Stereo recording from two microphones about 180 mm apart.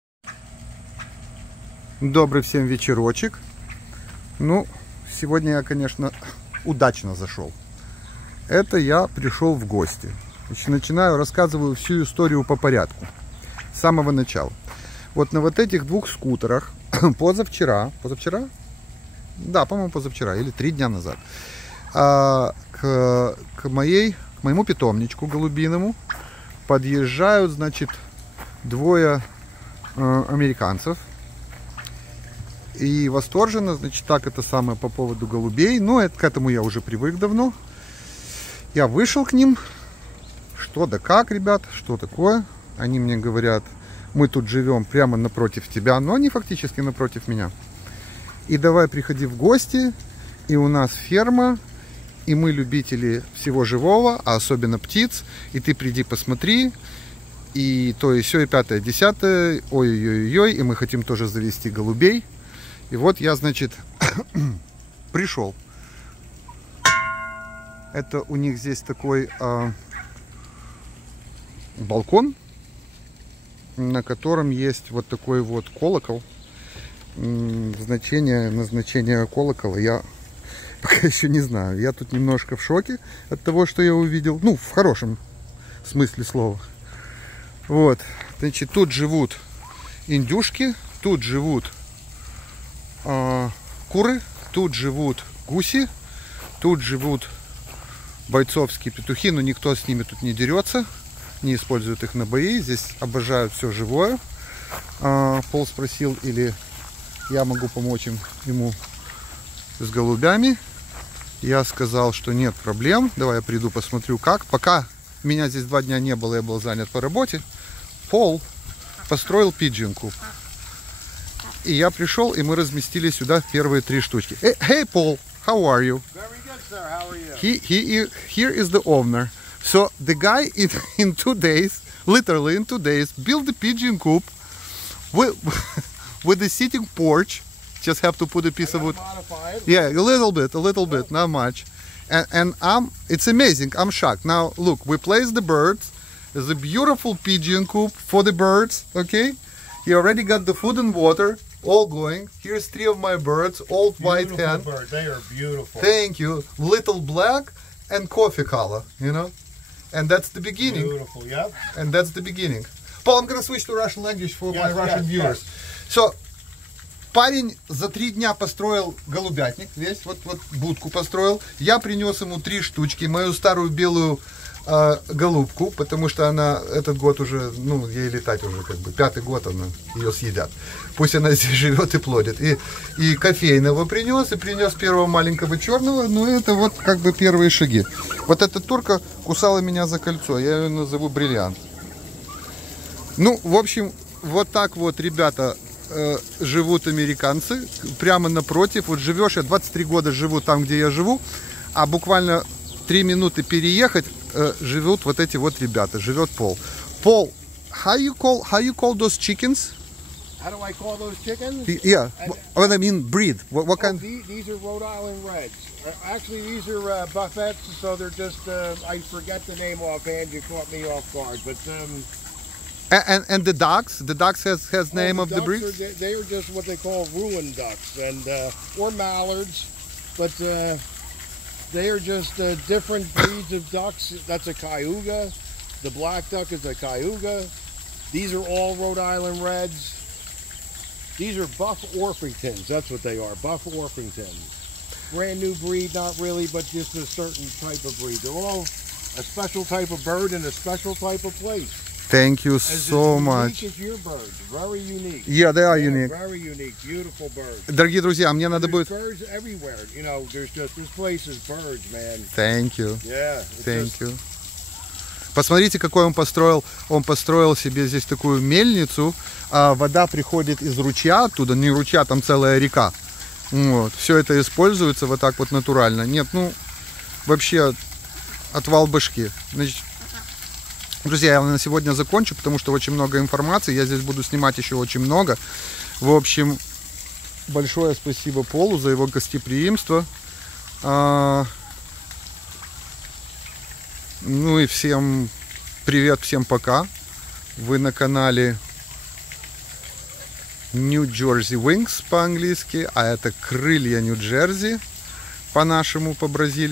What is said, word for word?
Добрый всем вечерочек. Ну, сегодня я, конечно, удачно зашел. Это я пришел в гости. Значит, начинаю, рассказываю всю историю по порядку. С самого начала. Вот на вот этих двух скутерах позавчера, позавчера? Да, по-моему, позавчера или три дня назад. А, к, к, моей, к моему питомничку голубиному подъезжают, значит, двое э, американцев. И восторженно, значит, так это самое по поводу голубей. Но это, к этому я уже привык давно. Я вышел к ним. Что да как, ребят, что такое? Они мне говорят, мы тут живем прямо напротив тебя. Но они фактически напротив меня. И давай приходи в гости. И у нас ферма. И мы любители всего живого, а особенно птиц. И ты приди посмотри. И то и сё, и пятое, десятое. Ой-ой-ой-ой. И мы хотим тоже завести голубей. И вот я, значит, пришел. Это у них здесь такой э, балкон, на котором есть вот такой вот колокол. Значение, назначение колокола я пока еще не знаю. Я тут немножко в шоке от того, что я увидел. Ну, в хорошем смысле слова. Вот. Значит, тут живут индюшки, тут живут куры, тут живут гуси, тут живут бойцовские петухи, но никто с ними тут не дерется, не использует их на бои. Здесь обожают все живое. Пол спросил, или я могу помочь им, ему с голубями. Я сказал, что нет проблем, давай я приду посмотрю как. Пока меня здесь два дня не было, я был занят по работе. Пол построил пиджинку. И я пришел, и мы разместили сюда первые три штучки. Hey, hey Paul, how are you? Very good, sir. How are you? He, he, here is the owner. So the guy in, in two days, literally in two days, built the pigeon coop with, with a sitting porch. Just have to put a piece of wood. Modify it. Yeah, a little bit, a little bit, not much. And, and I'm, it's amazing. I'm shocked. Now look, we placed the birds. There's a beautiful pigeon coop for the birds. Okay, he already got the food and water. All going. Here's three of my birds, old white hen. Bird. They are beautiful. Thank you. Little black and coffee color, you know. And that's the beginning. Beautiful, yeah. And that's the beginning. Paul, I'm going to switch to Russian language for yes, my Russian yes, viewers. Yes. So, парень за три дня построил голубятник, весь, вот, вот будку построил. Я принес ему три штучки, мою старую белую э, голубку, потому что она этот год уже, ну, ей летать уже как бы, пятый год она, ее съедят. Пусть она здесь живет и плодит. И, и кофейного принес, и принес первого маленького черного, ну, это вот как бы первые шаги. Вот эта турка кусала меня за кольцо, я ее назову бриллиант. Ну, в общем, вот так вот, ребята, э, живут американцы, прямо напротив. Вот живешь, я двадцать три года живу там, где я живу, а буквально три минуты переехать э, живут вот эти вот ребята, живет Пол. Пол, how you call, how you call those chickens? How do I call those chickens? Yeah, and, what I mean breed. What, what oh, kind? These, these are Rhode Island Reds. Actually, these are uh, buffets, so they're just, uh, I forget the name offhand, you caught me off guard, but... Um, And, and the ducks, the ducks has has name oh, the of the breed. Are, they are just what they call ruin ducks, and uh, or mallards, but uh, they are just uh, different breeds of ducks. That's a Cayuga. The black duck is a Cayuga. These are all Rhode Island Reds. These are Buff Orpingtons. That's what they are, Buff Orpingtons. Brand new breed, not really, but just a certain type of breed. They're all a special type of bird in a special type of place. Thank you so much. Your birds. Very unique. Yeah, they are yeah, unique. Very unique, beautiful birds. Дорогие друзья, мне надо будет. Birds everywhere. You know, there's just this place is birds, man. Thank you. Yeah. Thank just... you. Посмотрите, какой он построил. Он построил себе здесь такую мельницу. А вода приходит из ручья оттуда, не ручья, там целая река. Вот. Все это используется вот так вот натурально. Нет, ну вообще отвал башки. Значит. Друзья, я на сегодня закончу, потому что очень много информации. Я здесь буду снимать еще очень много. В общем, большое спасибо Полу за его гостеприимство. А... Ну и всем привет, всем пока. Вы на канале New Jersey Wings по-английски, а это крылья Нью-Джерси по-нашему, по-бразильски.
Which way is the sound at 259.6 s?
50° right (ahead or behind).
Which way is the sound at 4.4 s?
10° left (ahead or behind).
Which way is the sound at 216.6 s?
20° right (ahead or behind).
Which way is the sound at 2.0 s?
10° left (ahead or behind).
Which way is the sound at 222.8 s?
5° right (ahead or behind).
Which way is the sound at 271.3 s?
5° left (ahead or behind).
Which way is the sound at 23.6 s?
Centre (ahead or behind).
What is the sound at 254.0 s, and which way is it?
Speech, 35° right (ahead or behind).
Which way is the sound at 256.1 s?
55° right (ahead or behind).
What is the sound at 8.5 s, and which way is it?
Speech, 10° left (ahead or behind).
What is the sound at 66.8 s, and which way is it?
Music, centre (ahead or behind).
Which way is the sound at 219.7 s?
50° right (ahead or behind).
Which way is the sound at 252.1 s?
15° right (ahead or behind).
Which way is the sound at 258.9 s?
50° right (ahead or behind).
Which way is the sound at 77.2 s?
10° left (ahead or behind).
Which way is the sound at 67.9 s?
Centre (ahead or behind).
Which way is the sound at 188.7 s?
Centre (ahead or behind).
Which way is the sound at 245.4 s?
40° right (ahead or behind).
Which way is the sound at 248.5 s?
60° right (ahead or behind).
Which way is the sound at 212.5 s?
15° right (ahead or behind).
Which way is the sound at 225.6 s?
55° right (ahead or behind).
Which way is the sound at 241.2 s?
40° right (ahead or behind).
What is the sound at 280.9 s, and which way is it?
Speech, centre (ahead or behind).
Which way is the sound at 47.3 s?
10° left (ahead or behind).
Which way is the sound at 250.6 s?
25° left (ahead or behind).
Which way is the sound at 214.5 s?
30° right (ahead or behind).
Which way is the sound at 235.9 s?
55° right (ahead or behind).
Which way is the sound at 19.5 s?
Centre (ahead or behind).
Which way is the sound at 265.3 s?
Centre (ahead or behind).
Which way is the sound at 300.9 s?
Centre (ahead or behind).